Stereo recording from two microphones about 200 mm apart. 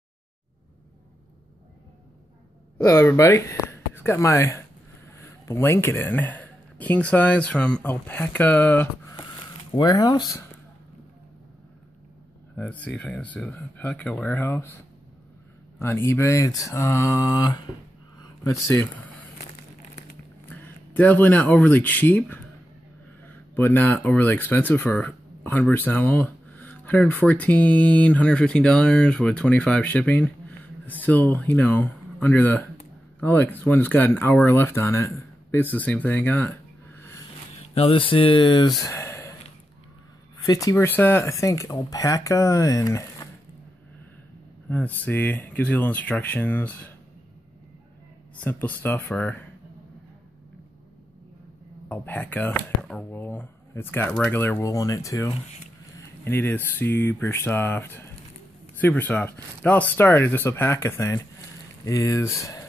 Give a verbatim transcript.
Hello everybody, just got my blanket in, king size from Alpaca Warehouse. Let's see if I can do Alpaca Warehouse on eBay. It's uh, let's see, definitely not overly cheap, but not overly expensive for one hundred percent wool. one hundred fourteen, one hundred fifteen dollars with twenty-five shipping. It's still, you know, under the, oh look, this one's got an hour left on it. Basically the same thing I got. Now this is fifty percent, I think, alpaca, and let's see, it gives you little instructions. Simple stuff for alpaca or wool. It's got regular wool in it too. And it is super soft. Super soft. It all started, this alpaca thing, is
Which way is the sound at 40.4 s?
15° left (ahead or behind).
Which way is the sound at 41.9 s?
15° left (ahead or behind).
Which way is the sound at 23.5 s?
10° left (ahead or behind).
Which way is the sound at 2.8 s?
15° left (ahead or behind).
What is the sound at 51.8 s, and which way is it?
Speech, 10° left (ahead or behind).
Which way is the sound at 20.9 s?
10° left (ahead or behind).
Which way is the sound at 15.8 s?
10° left (ahead or behind).